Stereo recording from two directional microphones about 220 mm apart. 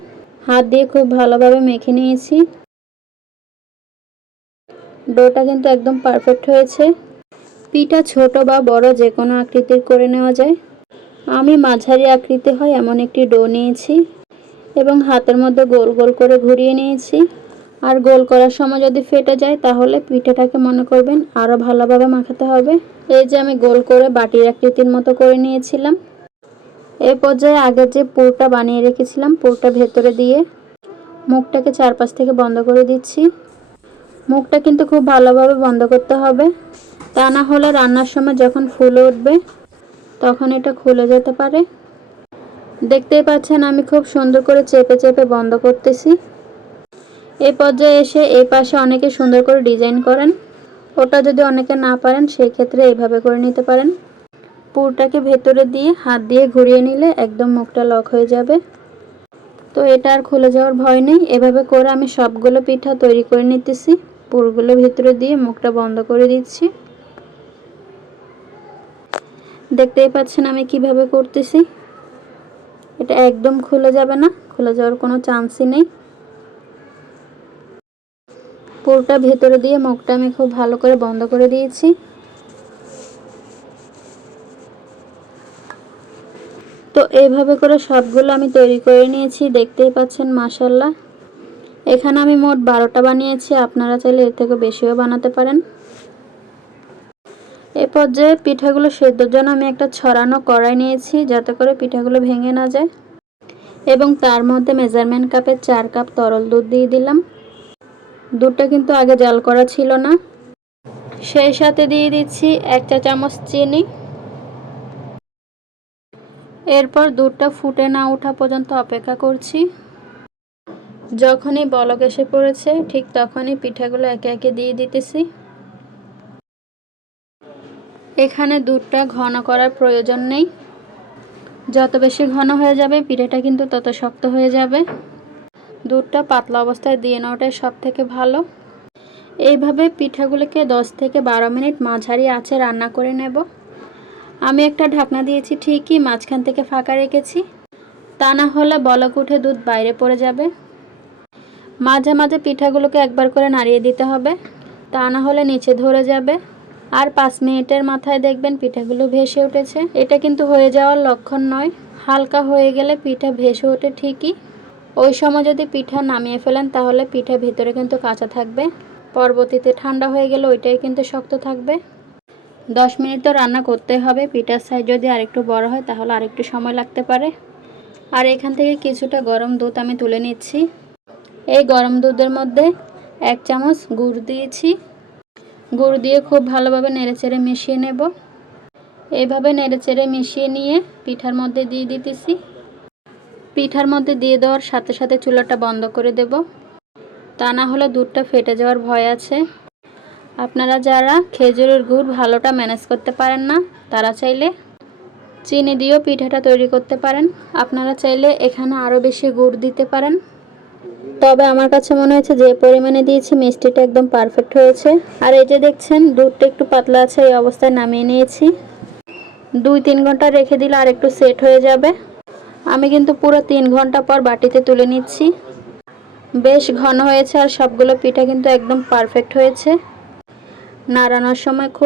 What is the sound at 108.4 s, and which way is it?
Speech, 20° right (ahead or behind).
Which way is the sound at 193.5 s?
25° right (ahead or behind).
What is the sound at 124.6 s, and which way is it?
Speech, 20° right (ahead or behind).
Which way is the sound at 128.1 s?
35° right (ahead or behind).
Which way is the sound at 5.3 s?
25° right (ahead or behind).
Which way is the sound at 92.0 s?
30° right (ahead or behind).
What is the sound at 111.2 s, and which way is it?
Speech, 25° right (ahead or behind).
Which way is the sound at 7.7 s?
40° right (ahead or behind).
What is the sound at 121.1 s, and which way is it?
Speech, 20° right (ahead or behind).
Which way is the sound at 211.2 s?
25° right (ahead or behind).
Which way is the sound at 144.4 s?
30° right (ahead or behind).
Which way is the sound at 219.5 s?
25° right (ahead or behind).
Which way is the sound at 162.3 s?
25° right (ahead or behind).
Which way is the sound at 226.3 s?
25° right (ahead or behind).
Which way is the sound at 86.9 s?
30° right (ahead or behind).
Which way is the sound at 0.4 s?
30° right (ahead or behind).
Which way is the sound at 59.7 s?
20° right (ahead or behind).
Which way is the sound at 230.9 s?
30° right (ahead or behind).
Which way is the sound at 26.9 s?
25° right (ahead or behind).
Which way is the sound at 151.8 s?
30° right (ahead or behind).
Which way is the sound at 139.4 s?
25° right (ahead or behind).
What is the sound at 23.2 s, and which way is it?
Speech, 25° right (ahead or behind).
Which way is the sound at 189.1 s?
20° right (ahead or behind).